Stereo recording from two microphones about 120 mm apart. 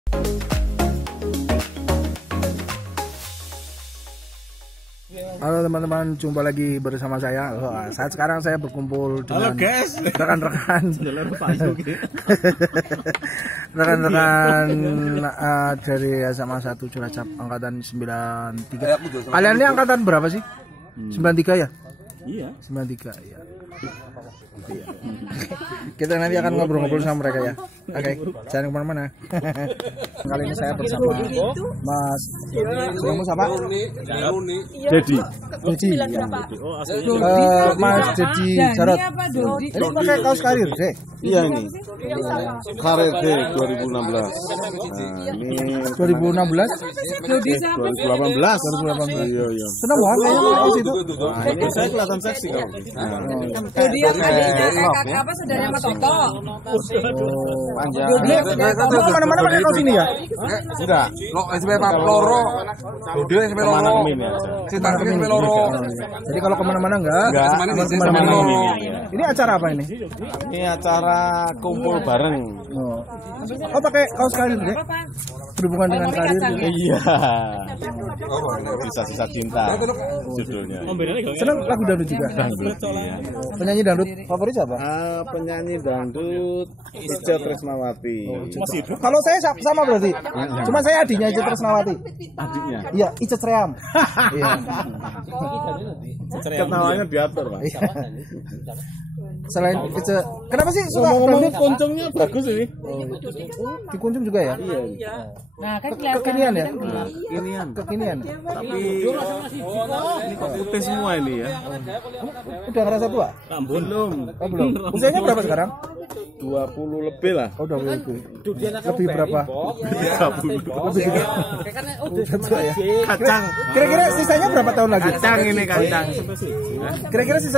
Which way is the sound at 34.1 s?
55° right (ahead or behind).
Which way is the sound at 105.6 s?
80° left.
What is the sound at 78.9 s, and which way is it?
Speech, 65° left (ahead or behind).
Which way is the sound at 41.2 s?
55° left (ahead or behind).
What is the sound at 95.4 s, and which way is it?
A man's voice, 20° right (ahead or behind).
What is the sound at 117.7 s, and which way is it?
Speech, 20° right (ahead or behind).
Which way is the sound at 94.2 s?
15° left (ahead or behind).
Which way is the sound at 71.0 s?
70° left (ahead or behind).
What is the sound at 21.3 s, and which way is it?
Speech, 15° left (ahead or behind).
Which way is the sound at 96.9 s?
45° left (ahead or behind).